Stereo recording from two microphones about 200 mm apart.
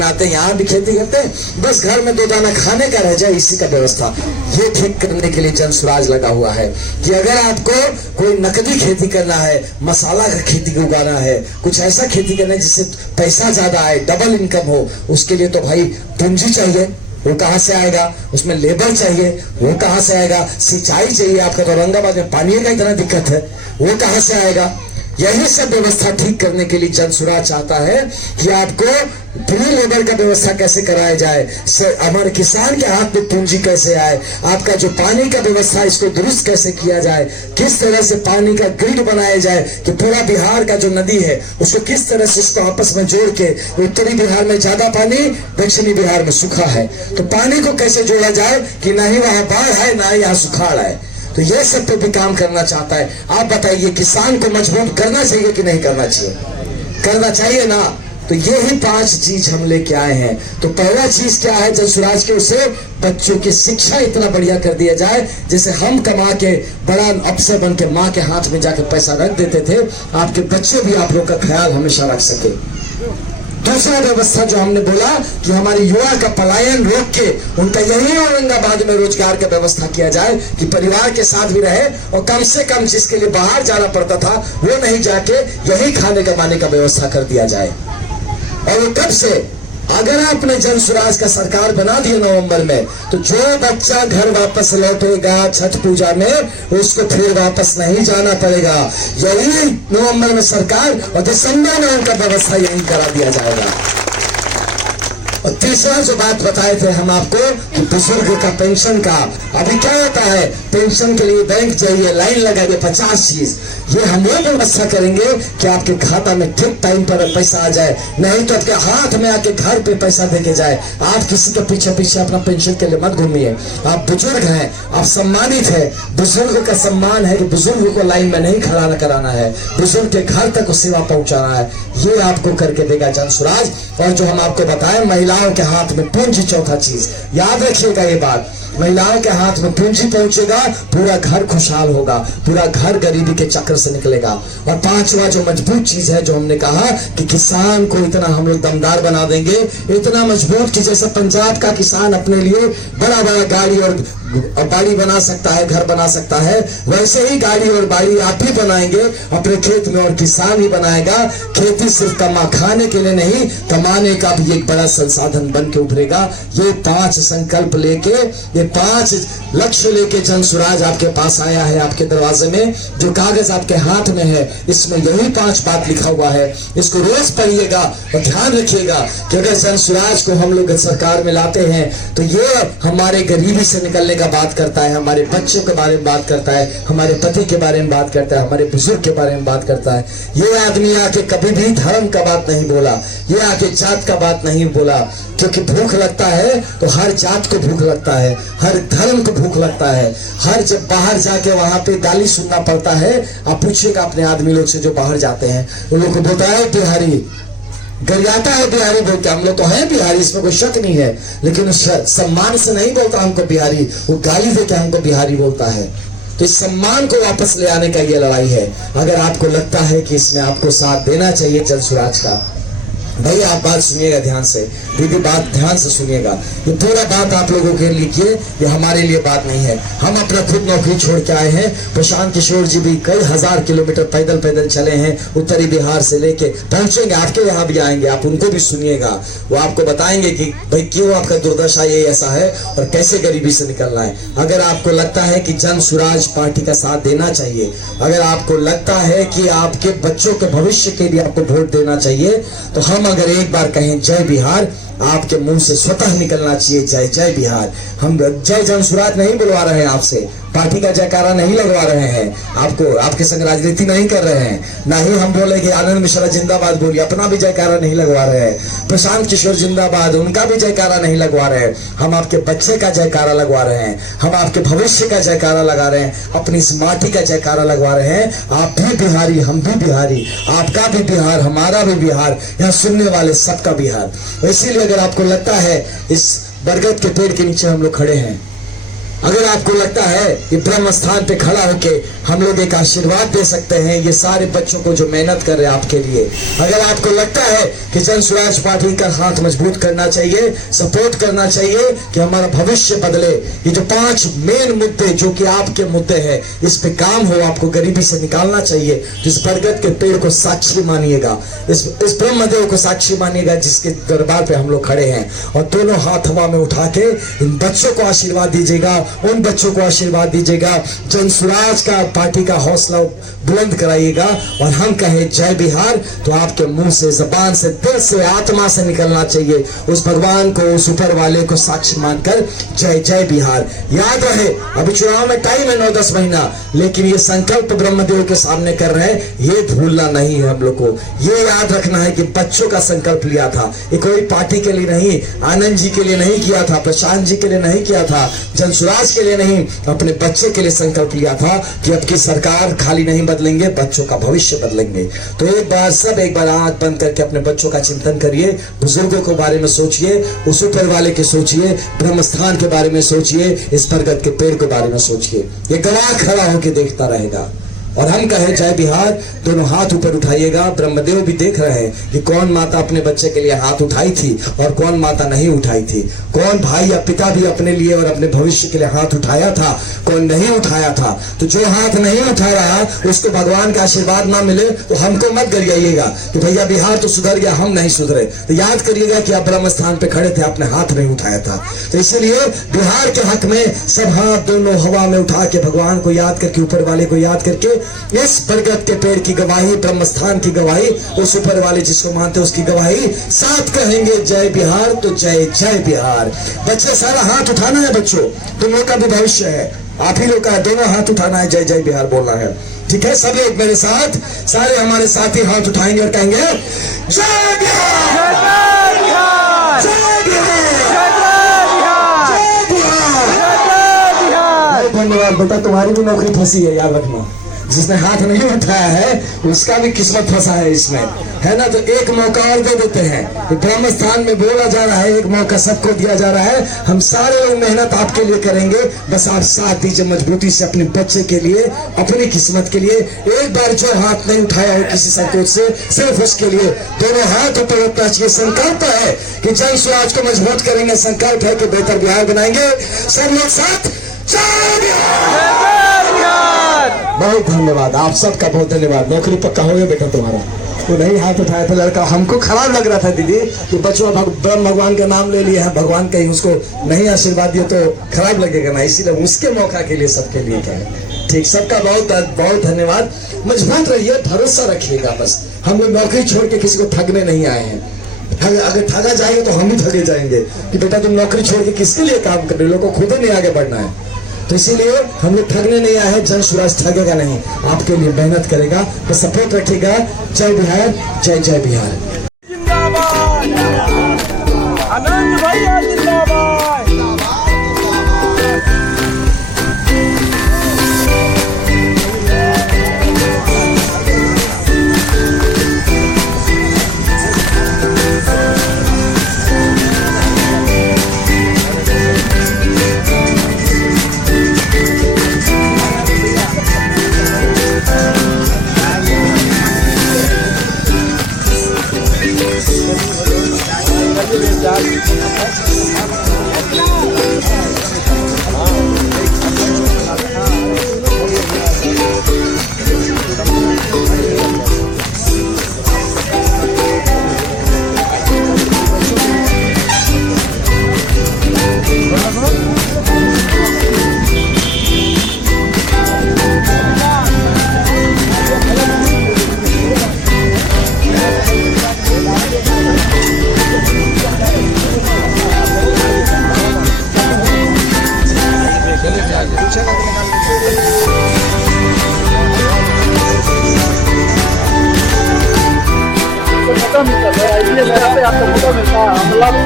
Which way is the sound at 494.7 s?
Centre (ahead or behind).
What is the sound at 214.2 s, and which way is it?
Speech, 55° left (ahead or behind).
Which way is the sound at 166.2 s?
55° left (ahead or behind).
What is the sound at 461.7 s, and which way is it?
Speech, 15° right (ahead or behind).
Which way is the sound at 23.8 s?
55° left (ahead or behind).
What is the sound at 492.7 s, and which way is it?
Music, centre (ahead or behind).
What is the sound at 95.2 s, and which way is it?
A man's voice, 55° left (ahead or behind).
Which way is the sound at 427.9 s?
60° left (ahead or behind).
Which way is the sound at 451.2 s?
50° left (ahead or behind).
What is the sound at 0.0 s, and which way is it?
A man's voice, 55° left (ahead or behind).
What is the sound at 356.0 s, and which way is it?
Speech, 55° left (ahead or behind).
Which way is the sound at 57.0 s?
55° left (ahead or behind).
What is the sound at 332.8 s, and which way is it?
A man's voice, 55° left (ahead or behind).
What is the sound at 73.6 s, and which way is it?
A man's voice, 55° left (ahead or behind).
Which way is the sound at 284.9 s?
55° left (ahead or behind).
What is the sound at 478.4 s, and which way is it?
A woman's voice, 55° left (ahead or behind).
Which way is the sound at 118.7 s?
55° left (ahead or behind).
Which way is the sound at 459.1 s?
35° right (ahead or behind).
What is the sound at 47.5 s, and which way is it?
Speech, 55° left (ahead or behind).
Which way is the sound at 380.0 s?
55° left (ahead or behind).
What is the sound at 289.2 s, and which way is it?
Speech, 55° left (ahead or behind).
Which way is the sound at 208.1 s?
55° left (ahead or behind).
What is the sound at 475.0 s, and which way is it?
A woman's voice, 55° left (ahead or behind).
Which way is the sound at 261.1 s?
55° left (ahead or behind).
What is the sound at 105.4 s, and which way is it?
A man's voice, 55° left (ahead or behind).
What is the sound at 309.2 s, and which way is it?
Speech, 60° left (ahead or behind).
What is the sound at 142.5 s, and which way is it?
A man's voice, 55° left (ahead or behind).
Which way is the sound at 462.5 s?
Centre (ahead or behind).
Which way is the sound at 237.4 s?
60° left (ahead or behind).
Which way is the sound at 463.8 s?
30° left (ahead or behind).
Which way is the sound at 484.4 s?
55° left (ahead or behind).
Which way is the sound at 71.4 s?
55° left (ahead or behind).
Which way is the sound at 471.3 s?
55° left (ahead or behind).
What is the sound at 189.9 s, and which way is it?
A man's voice, 55° left (ahead or behind).